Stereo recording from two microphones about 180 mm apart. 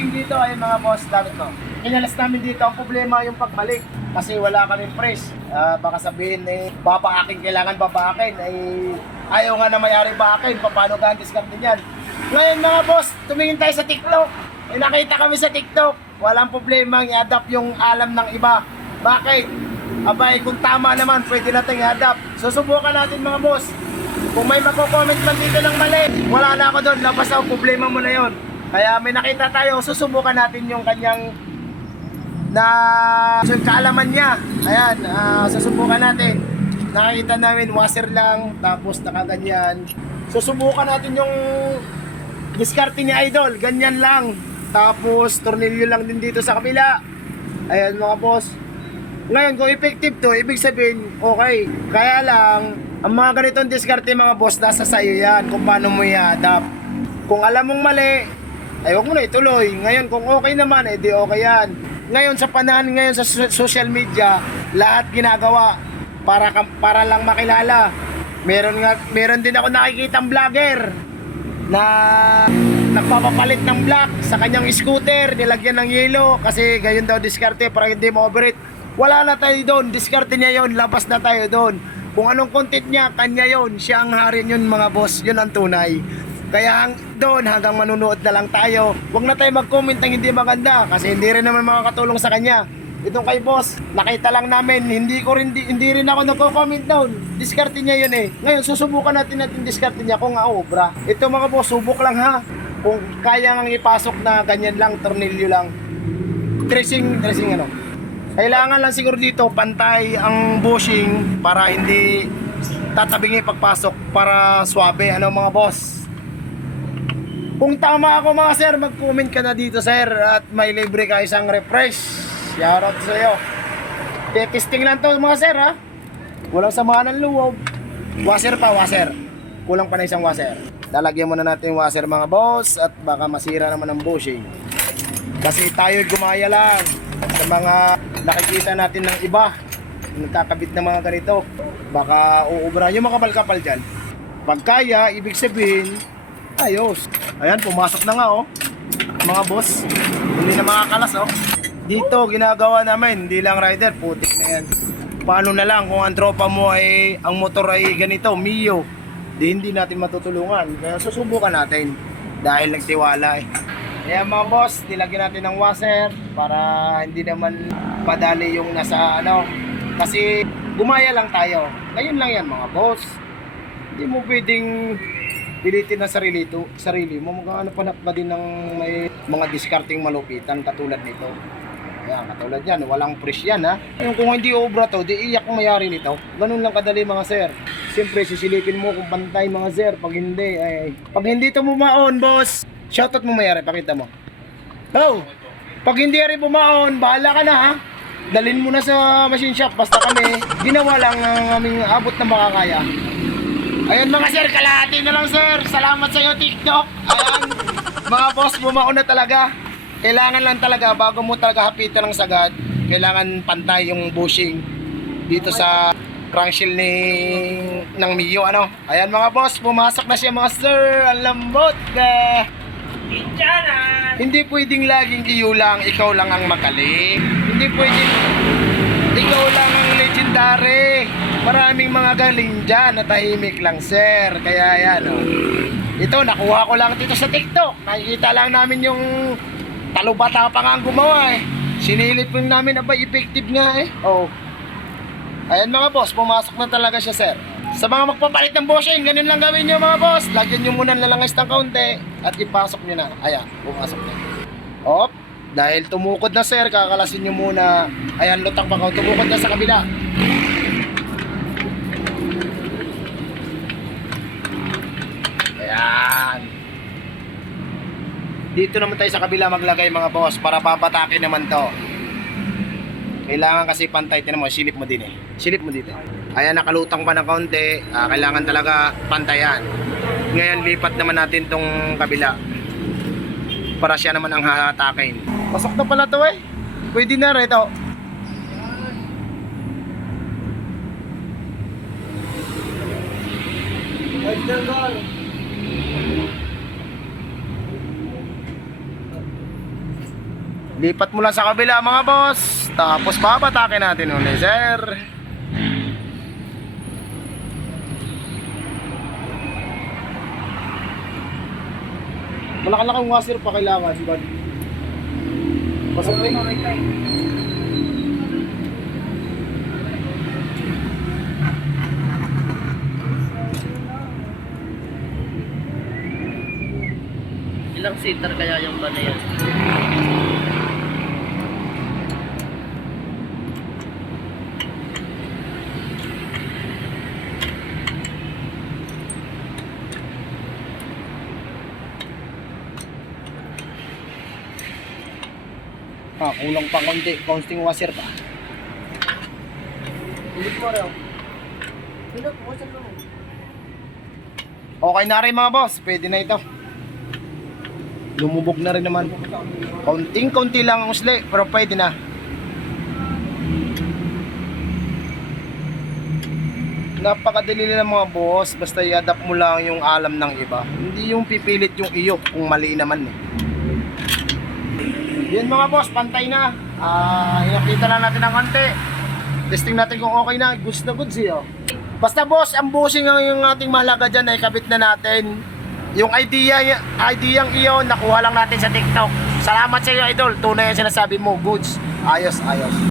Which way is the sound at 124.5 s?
50° left (ahead or behind).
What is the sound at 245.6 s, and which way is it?
Speech, 50° left (ahead or behind).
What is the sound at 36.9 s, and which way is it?
Speech, 35° left (ahead or behind).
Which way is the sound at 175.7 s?
80° left.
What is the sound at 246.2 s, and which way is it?
Speech, 40° left (ahead or behind).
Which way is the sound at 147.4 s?
35° left (ahead or behind).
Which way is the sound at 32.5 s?
15° left (ahead or behind).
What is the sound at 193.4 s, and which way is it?
Speech, 75° left (ahead or behind).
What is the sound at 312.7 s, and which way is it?
A man's voice, 35° left (ahead or behind).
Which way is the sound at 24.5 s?
20° left (ahead or behind).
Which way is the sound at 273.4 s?
40° left (ahead or behind).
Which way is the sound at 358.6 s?
35° left (ahead or behind).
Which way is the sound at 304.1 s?
5° right (ahead or behind).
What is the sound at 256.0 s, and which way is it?
Speech, 50° left (ahead or behind).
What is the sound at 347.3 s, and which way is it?
Speech, 35° left (ahead or behind).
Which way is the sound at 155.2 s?
45° left (ahead or behind).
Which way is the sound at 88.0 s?
40° left (ahead or behind).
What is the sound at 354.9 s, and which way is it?
A man's voice, 45° left (ahead or behind).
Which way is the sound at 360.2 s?
35° left (ahead or behind).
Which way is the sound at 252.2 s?
55° left (ahead or behind).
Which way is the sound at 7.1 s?
15° left (ahead or behind).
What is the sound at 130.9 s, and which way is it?
Speech, 25° left (ahead or behind).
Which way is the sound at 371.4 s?
25° left (ahead or behind).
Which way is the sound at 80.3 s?
60° left (ahead or behind).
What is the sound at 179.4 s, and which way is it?
Speech, 90° left.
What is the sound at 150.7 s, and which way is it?
Speech, 30° left (ahead or behind).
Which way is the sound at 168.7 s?
90° left.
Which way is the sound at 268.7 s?
45° left (ahead or behind).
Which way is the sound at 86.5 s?
60° left (ahead or behind).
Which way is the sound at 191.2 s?
75° left (ahead or behind).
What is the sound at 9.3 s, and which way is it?
A man's voice, 25° left (ahead or behind).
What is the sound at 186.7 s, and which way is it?
A man's voice, 65° left (ahead or behind).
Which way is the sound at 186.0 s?
40° left (ahead or behind).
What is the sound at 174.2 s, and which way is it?
Speech, 70° left (ahead or behind).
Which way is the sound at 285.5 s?
35° left (ahead or behind).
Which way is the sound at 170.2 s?
85° left.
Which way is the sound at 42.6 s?
35° left (ahead or behind).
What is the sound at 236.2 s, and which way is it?
Speech, 45° left (ahead or behind).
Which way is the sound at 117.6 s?
45° left (ahead or behind).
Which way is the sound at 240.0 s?
55° left (ahead or behind).